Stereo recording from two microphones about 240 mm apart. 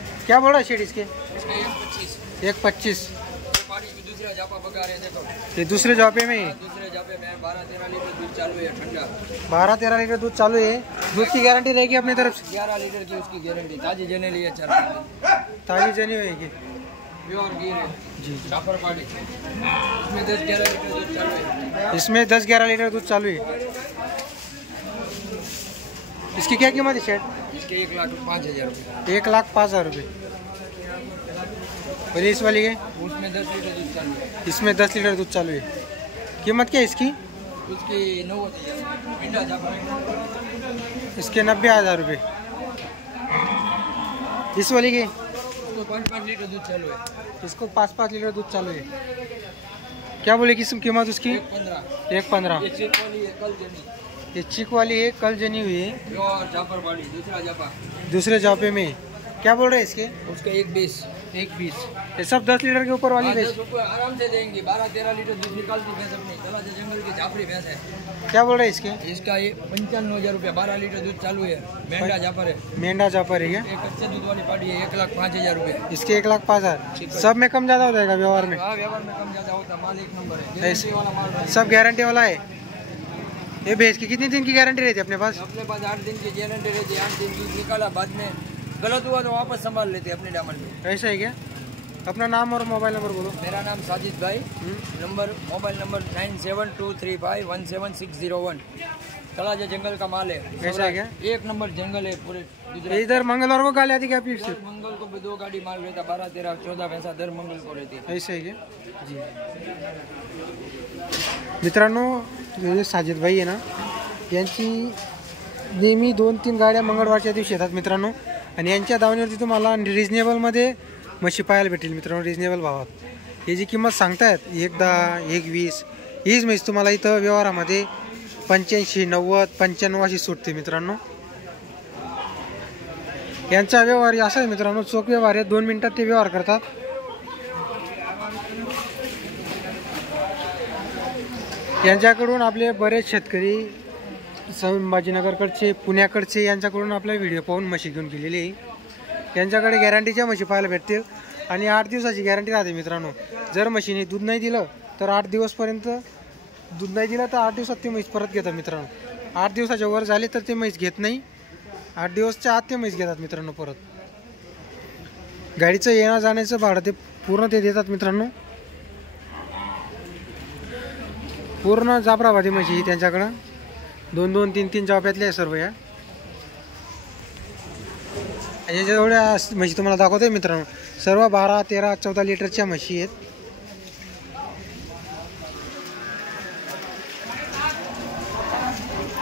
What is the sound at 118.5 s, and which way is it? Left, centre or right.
Speech, centre.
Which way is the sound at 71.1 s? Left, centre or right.
Right.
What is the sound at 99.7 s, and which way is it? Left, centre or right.
A man's voice, centre.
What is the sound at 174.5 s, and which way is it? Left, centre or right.
Speech, centre.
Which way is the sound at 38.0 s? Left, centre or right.
Right.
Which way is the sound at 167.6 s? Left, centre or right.
Left.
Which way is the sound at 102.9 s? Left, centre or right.
Centre.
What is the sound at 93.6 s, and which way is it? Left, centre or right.
Speech, centre.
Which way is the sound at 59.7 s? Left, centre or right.
Centre.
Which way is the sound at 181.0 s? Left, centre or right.
Centre.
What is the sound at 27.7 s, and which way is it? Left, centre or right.
Speech, right.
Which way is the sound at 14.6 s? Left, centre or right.
Right.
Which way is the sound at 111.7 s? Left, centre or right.
Centre.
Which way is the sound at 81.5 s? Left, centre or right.
Centre.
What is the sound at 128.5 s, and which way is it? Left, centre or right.
Speech, left.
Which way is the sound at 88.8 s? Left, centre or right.
Centre.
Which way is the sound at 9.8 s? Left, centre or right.
Centre.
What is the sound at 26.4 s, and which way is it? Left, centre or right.
Speech, centre.